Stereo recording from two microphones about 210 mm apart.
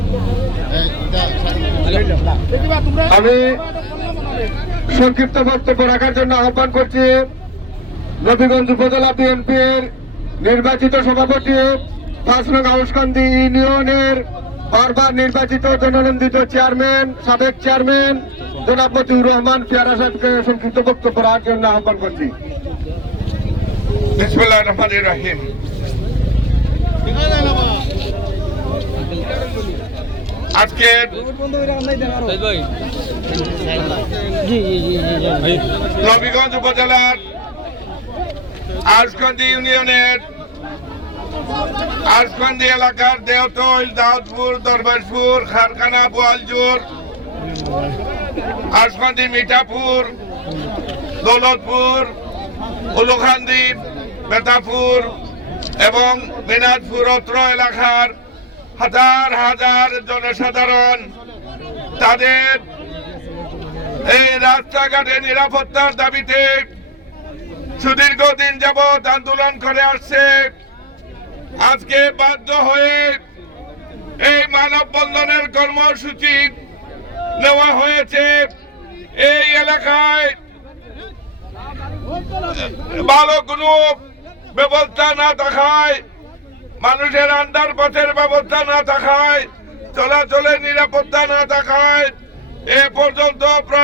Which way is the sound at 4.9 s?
55° right (ahead or behind).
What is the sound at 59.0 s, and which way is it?
Speech, 50° right (ahead or behind).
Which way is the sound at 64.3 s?
20° right (ahead or behind).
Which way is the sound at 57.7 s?
50° right (ahead or behind).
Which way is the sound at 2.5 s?
15° right (ahead or behind).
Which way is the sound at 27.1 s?
50° left (ahead or behind).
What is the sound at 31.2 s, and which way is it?
Speech, 40° left (ahead or behind).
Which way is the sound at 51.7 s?
15° right (ahead or behind).